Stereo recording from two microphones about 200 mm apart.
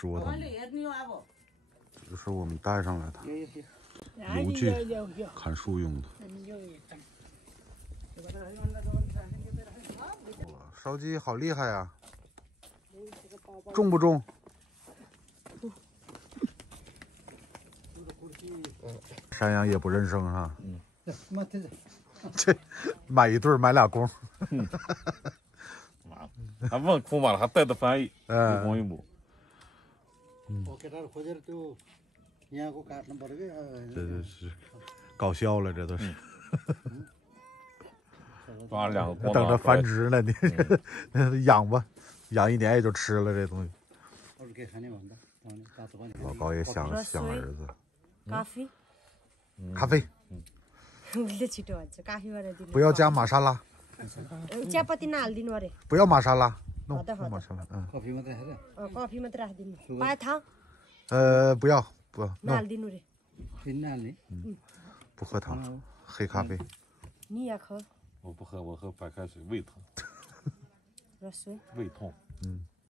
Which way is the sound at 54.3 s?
Centre (ahead or behind).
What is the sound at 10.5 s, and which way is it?
Speech, 10° right (ahead or behind).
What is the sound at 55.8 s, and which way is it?
Speech, 15° right (ahead or behind).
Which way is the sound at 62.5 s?
Centre (ahead or behind).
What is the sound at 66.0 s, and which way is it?
Speech, 15° right (ahead or behind).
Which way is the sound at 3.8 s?
30° right (ahead or behind).